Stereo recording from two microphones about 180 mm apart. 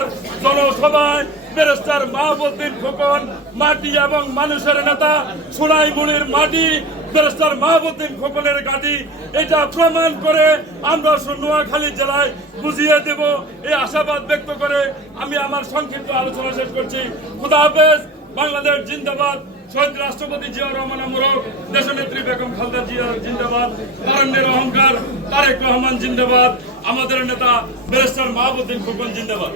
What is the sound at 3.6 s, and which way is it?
A man's voice, 20° right (ahead or behind).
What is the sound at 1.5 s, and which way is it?
A man's voice, 5° left (ahead or behind).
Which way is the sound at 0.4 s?
10° right (ahead or behind).